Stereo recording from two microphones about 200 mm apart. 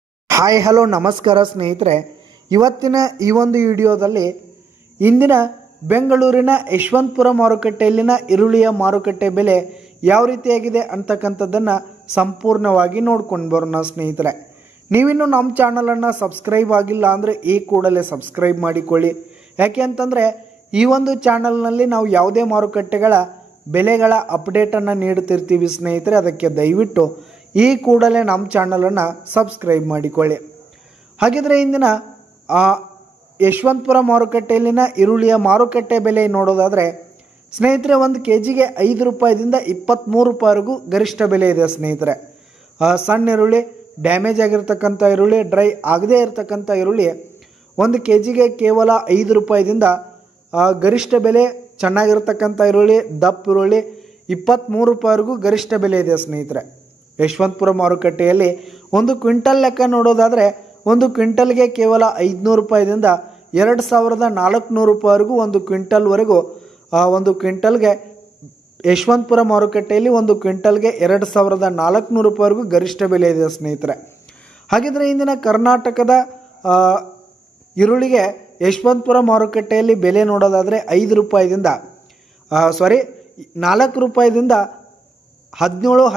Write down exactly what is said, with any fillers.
Hi hello ನಮಸ್ಕಾರ ಸ್ನೇಹಿತರೆ, ಇವತ್ತಿನ ಈ ಒಂದು ವಿಡಿಯೋದಲ್ಲಿ ಇಂದಿನ ಬೆಂಗಳೂರಿನ ಯಶವಂತಪುರ ಮಾರುಕಟ್ಟೆಯಲ್ಲಿನ ಈರುಳ್ಳಿಯ ಮಾರುಕಟ್ಟೆ ಬೆಲೆ ಯಾವ ರೀತಿಯಾಗಿದೆ ಅಂತಕ್ಕಂಥದ್ದನ್ನು ಸಂಪೂರ್ಣವಾಗಿ ನೋಡ್ಕೊಂಡು ಬರೋಣ ಸ್ನೇಹಿತರೆ. ನೀವಿನ್ನೂ ನಮ್ಮ ಚಾನಲನ್ನು ಸಬ್ಸ್ಕ್ರೈಬ್ ಆಗಿಲ್ಲ ಅಂದರೆ ಈ ಕೂಡಲೇ ಸಬ್ಸ್ಕ್ರೈಬ್ ಮಾಡಿಕೊಳ್ಳಿ. ಯಾಕೆ ಅಂತಂದರೆ ಈ ಒಂದು ಚಾನಲ್ನಲ್ಲಿ ನಾವು ಯಾವುದೇ ಮಾರುಕಟ್ಟೆಗಳ ಬೆಲೆಗಳ ಅಪ್ಡೇಟನ್ನು ನೀಡುತ್ತಿರ್ತೀವಿ ಸ್ನೇಹಿತರೆ. ಅದಕ್ಕೆ ದಯವಿಟ್ಟು ಈ ಕೂಡಲೇ ನಮ್ಮ ಚಾನಲನ್ನು ಸಬ್ಸ್ಕ್ರೈಬ್ ಮಾಡಿಕೊಳ್ಳಿ. ಹಾಗಿದ್ರೆ ಇಂದಿನ ಯಶವಂತಪುರ ಮಾರುಕಟ್ಟೆಯಲ್ಲಿನ ಈರುಳ್ಳಿಯ ಮಾರುಕಟ್ಟೆ ಬೆಲೆ ನೋಡೋದಾದರೆ ಸ್ನೇಹಿತರೆ, ಒಂದು ಕೆ ಜಿಗೆ ಐದು ರೂಪಾಯಿದಿಂದ ಇಪ್ಪತ್ತ್ಮೂರು ರೂಪಾಯಿವರೆಗೂ ಗರಿಷ್ಠ ಬೆಲೆ ಇದೆ ಸ್ನೇಹಿತರೆ. ಸಣ್ಣ ಈರುಳ್ಳಿ, ಡ್ಯಾಮೇಜ್ ಆಗಿರ್ತಕ್ಕಂಥ ಈರುಳ್ಳಿ, ಡ್ರೈ ಆಗದೇ ಇರತಕ್ಕಂಥ ಈರುಳ್ಳಿ ಒಂದು ಕೆ ಜಿಗೆ ಕೇವಲ ಐದು ರೂಪಾಯಿದಿಂದ ಗರಿಷ್ಠ ಬೆಲೆ, ಚೆನ್ನಾಗಿರ್ತಕ್ಕಂಥ ಈರುಳ್ಳಿ, ದಪ್ಪ ಈರುಳ್ಳಿ ಇಪ್ಪತ್ತ್ಮೂರು ರೂಪಾಯಿವರೆಗೂ ಗರಿಷ್ಠ ಬೆಲೆ ಇದೆ ಸ್ನೇಹಿತರೆ. ಯಶವಂತಪುರ ಮಾರುಕಟ್ಟೆಯಲ್ಲಿ ಒಂದು ಕ್ವಿಂಟಲ್ ಲೆಕ್ಕ ನೋಡೋದಾದರೆ ಒಂದು ಕ್ವಿಂಟಲ್ಗೆ ಕೇವಲ ಐದುನೂರು ರೂಪಾಯಿದಿಂದ ಎರಡು ಸಾವಿರದ ನಾಲ್ಕುನೂರು ರೂಪಾಯಿವರೆಗೂ ಒಂದು ಕ್ವಿಂಟಲ್ವರೆಗೂ ಒಂದು ಕ್ವಿಂಟಲ್ಗೆ ಯಶವಂತಪುರ ಮಾರುಕಟ್ಟೆಯಲ್ಲಿ ಒಂದು ಕ್ವಿಂಟಲ್ಗೆ ಎರಡು ಸಾವಿರದ ನಾಲ್ಕುನೂರು ರೂಪಾಯಿವರೆಗೂ ಗರಿಷ್ಠ ಬೆಲೆ ಇದೆ ಸ್ನೇಹಿತರೆ. ಹಾಗಿದ್ರೆ ಇಂದಿನ ಕರ್ನಾಟಕದ ಈರುಳ್ಳಿಗೆ ಯಶವಂತಪುರ ಮಾರುಕಟ್ಟೆಯಲ್ಲಿ ಬೆಲೆ ನೋಡೋದಾದರೆ ಐದು ರೂಪಾಯಿದಿಂದ ಸಾರಿ ನಾಲ್ಕು ರೂಪಾಯಿದಿಂದ ಹದಿನೇಳು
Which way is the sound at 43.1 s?
5° right (ahead or behind).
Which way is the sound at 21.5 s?
5° right (ahead or behind).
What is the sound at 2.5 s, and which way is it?
A man's voice, 20° right (ahead or behind).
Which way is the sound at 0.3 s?
15° right (ahead or behind).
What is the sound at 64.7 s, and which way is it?
Speech, centre (ahead or behind).